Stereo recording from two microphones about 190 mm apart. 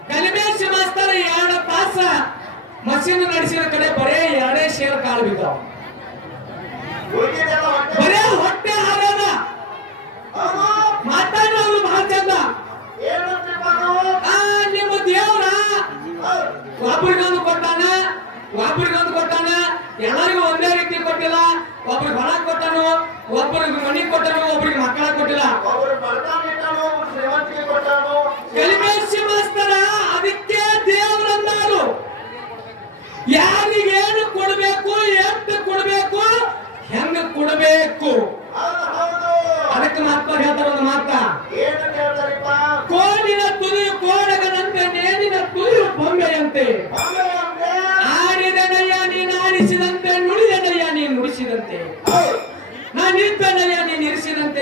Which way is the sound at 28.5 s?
40° right (ahead or behind).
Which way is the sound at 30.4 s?
40° right (ahead or behind).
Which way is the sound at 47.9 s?
40° right (ahead or behind).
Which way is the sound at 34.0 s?
40° right (ahead or behind).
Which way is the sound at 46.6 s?
40° right (ahead or behind).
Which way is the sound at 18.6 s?
40° right (ahead or behind).